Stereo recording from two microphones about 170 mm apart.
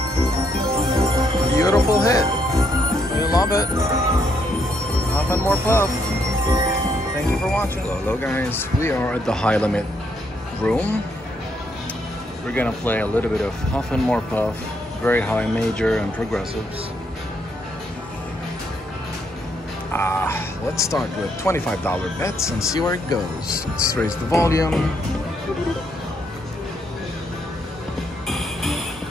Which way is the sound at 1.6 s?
20° left (ahead or behind).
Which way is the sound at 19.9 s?
15° left (ahead or behind).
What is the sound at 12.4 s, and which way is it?
Speech, 10° left (ahead or behind).